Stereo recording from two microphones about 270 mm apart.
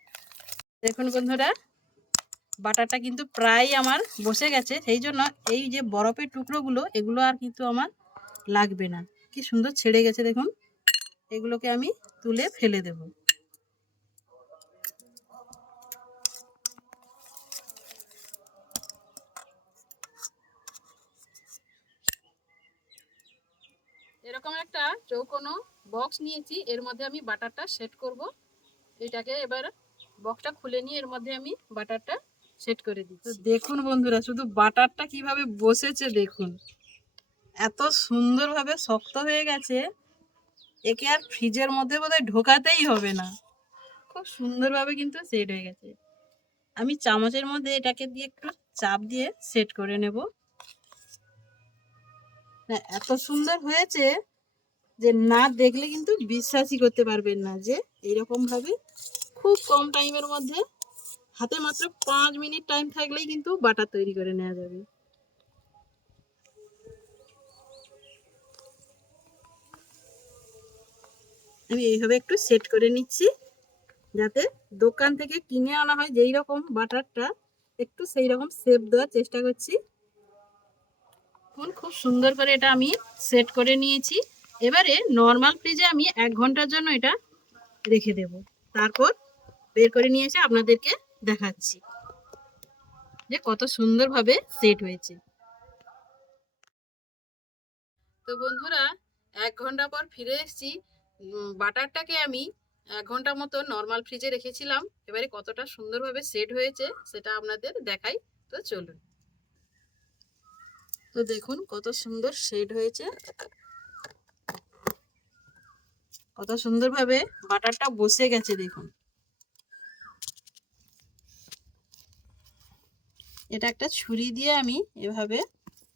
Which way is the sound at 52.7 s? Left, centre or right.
Centre.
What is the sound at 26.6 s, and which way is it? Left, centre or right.
Speech, centre.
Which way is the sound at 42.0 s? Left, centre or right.
Centre.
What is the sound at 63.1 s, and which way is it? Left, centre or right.
Speech, centre.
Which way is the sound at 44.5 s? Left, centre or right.
Centre.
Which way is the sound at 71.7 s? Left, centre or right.
Centre.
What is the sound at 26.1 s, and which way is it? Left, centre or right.
Speech, left.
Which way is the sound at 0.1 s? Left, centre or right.
Centre.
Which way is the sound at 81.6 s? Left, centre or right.
Centre.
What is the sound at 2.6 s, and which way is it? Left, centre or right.
Speech, centre.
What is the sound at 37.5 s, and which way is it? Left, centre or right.
Speech, centre.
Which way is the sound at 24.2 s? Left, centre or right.
Centre.